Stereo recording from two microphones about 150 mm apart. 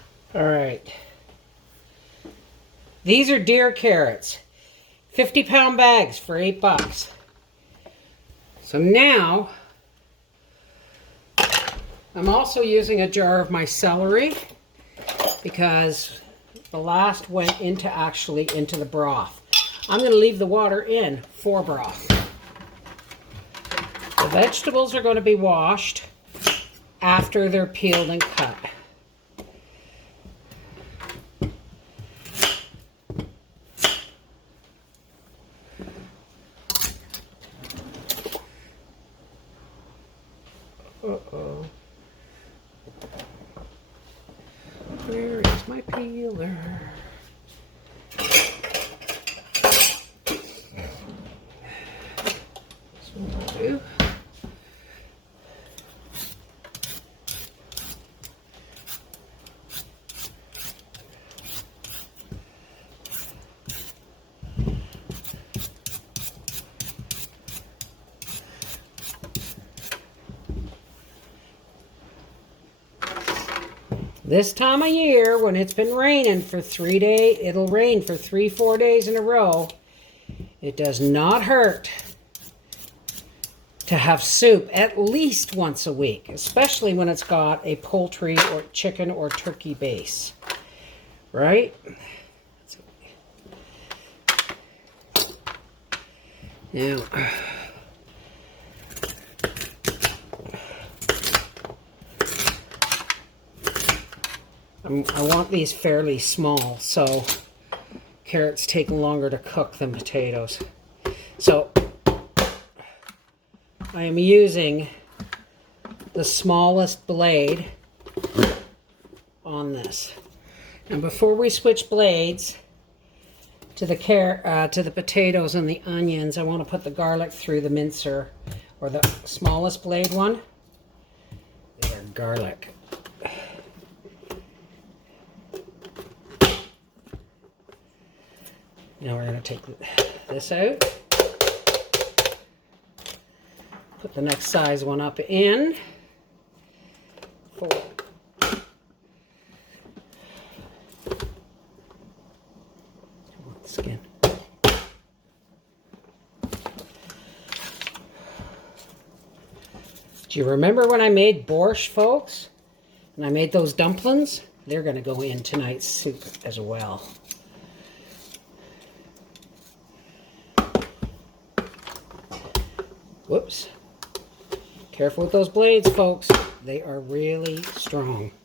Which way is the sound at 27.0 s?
55° right (ahead or behind).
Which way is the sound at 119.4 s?
50° right (ahead or behind).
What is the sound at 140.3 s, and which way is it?
Speech, 50° right (ahead or behind).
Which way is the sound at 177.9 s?
65° right (ahead or behind).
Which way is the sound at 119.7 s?
50° right (ahead or behind).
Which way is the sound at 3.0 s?
45° right (ahead or behind).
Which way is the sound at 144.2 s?
40° right (ahead or behind).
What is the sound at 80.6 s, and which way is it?
Speech, 45° right (ahead or behind).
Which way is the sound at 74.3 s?
45° right (ahead or behind).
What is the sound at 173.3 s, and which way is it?
Speech, 45° right (ahead or behind).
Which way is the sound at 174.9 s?
45° right (ahead or behind).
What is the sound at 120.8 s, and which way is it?
Speech, 75° right (ahead or behind).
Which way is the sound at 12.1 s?
55° right (ahead or behind).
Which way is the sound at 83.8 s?
40° right (ahead or behind).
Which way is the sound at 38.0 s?
40° right (ahead or behind).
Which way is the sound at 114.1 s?
55° right (ahead or behind).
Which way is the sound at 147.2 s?
5° right (ahead or behind).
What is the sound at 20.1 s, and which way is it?
Speech, 45° right (ahead or behind).